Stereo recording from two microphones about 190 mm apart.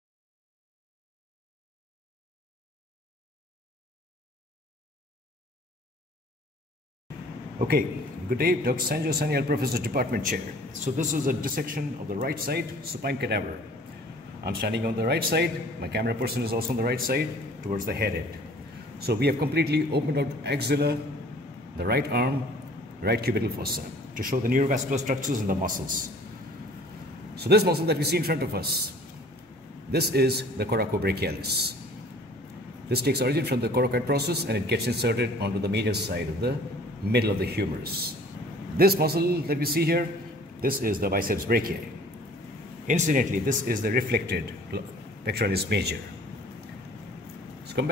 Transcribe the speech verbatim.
Okay, good day, Doctor Sanjay Sanyal, Professor, Department Chair. So this is a dissection of the right side supine cadaver. I'm standing on the right side, my camera person is also on the right side towards the head end. So we have completely opened out the axilla, the right arm, right cubital fossa to show the neurovascular structures and the muscles. So this muscle that we see in front of us, this is the coracobrachialis. This takes origin from the coracoid process and it gets inserted onto the medial side of the middle of the humerus. This muscle that we see here, this is the biceps brachii. Incidentally, this is the reflected pectoralis major.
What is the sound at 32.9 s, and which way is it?
A man's voice, 60° right (ahead or behind).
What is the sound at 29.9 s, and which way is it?
Speech, 55° right (ahead or behind).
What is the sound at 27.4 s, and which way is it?
Speech, 60° right (ahead or behind).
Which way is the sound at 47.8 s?
60° right (ahead or behind).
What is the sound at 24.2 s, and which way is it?
A man's voice, 45° right (ahead or behind).